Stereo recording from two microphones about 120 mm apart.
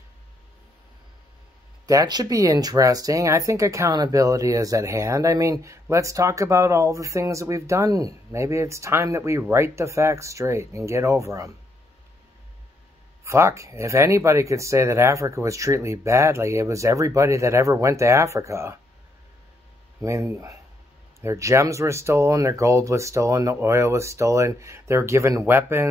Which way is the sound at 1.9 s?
30° right (ahead or behind).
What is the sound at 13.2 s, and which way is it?
Speech, 25° right (ahead or behind).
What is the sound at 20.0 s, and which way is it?
Speech, 25° right (ahead or behind).